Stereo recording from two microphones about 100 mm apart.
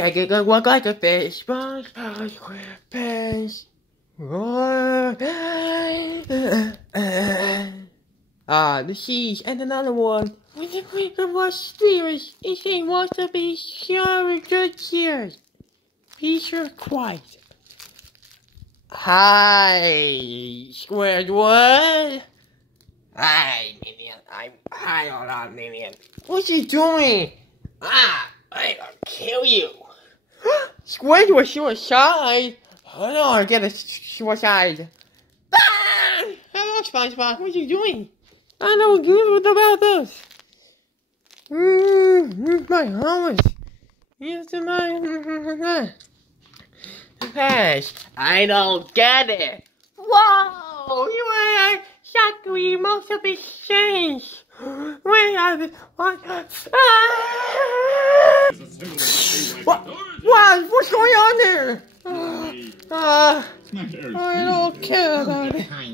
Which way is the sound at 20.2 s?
65° left (ahead or behind).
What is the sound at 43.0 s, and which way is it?
Speech, 40° left (ahead or behind).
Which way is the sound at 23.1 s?
25° left (ahead or behind).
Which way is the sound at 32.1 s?
55° left (ahead or behind).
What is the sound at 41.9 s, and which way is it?
Speech, 40° left (ahead or behind).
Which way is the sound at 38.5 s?
55° left (ahead or behind).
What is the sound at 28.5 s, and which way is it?
Speech, 25° left (ahead or behind).